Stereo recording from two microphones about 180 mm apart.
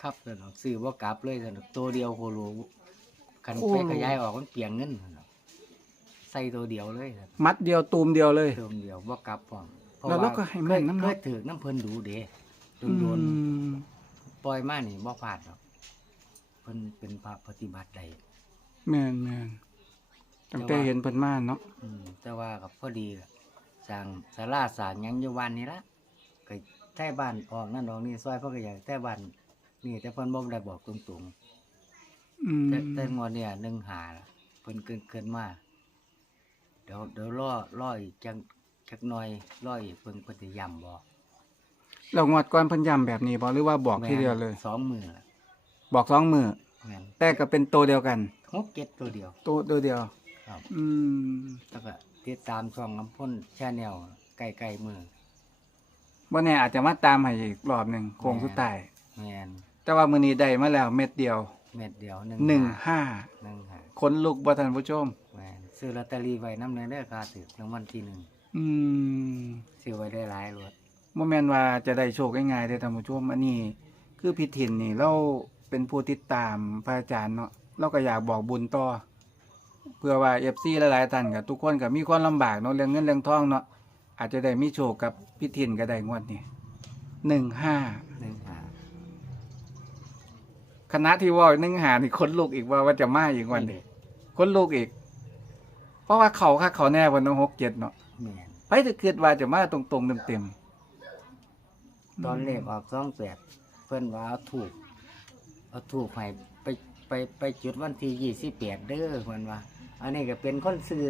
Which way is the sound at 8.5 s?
5° left (ahead or behind).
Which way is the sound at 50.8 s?
15° right (ahead or behind).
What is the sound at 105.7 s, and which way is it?
Speech, 10° left (ahead or behind).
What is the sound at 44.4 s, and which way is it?
Speech, 5° left (ahead or behind).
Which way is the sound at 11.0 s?
10° left (ahead or behind).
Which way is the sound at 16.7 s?
10° left (ahead or behind).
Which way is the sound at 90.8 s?
10° right (ahead or behind).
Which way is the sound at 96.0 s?
5° right (ahead or behind).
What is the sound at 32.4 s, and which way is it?
A man's voice, 5° left (ahead or behind).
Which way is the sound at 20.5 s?
10° left (ahead or behind).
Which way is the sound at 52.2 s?
10° left (ahead or behind).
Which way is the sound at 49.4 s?
20° left (ahead or behind).